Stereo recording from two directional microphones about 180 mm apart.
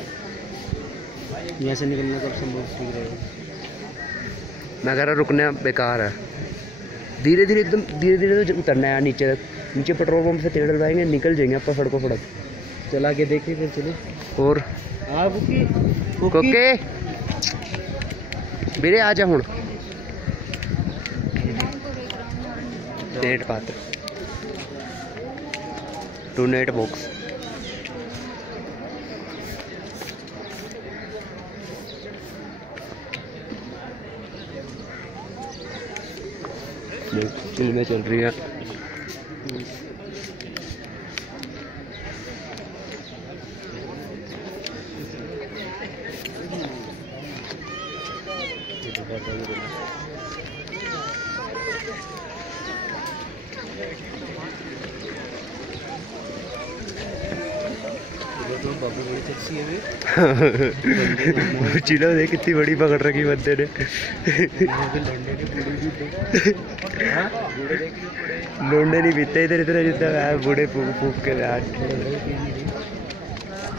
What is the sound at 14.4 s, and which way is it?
Speech, 20° left (ahead or behind).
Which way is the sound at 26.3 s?
5° left (ahead or behind).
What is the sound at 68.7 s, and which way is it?
Speech, 15° right (ahead or behind).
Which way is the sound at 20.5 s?
15° right (ahead or behind).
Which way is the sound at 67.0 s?
5° right (ahead or behind).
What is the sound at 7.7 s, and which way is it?
Speech, 30° left (ahead or behind).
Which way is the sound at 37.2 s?
35° right (ahead or behind).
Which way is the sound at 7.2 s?
15° left (ahead or behind).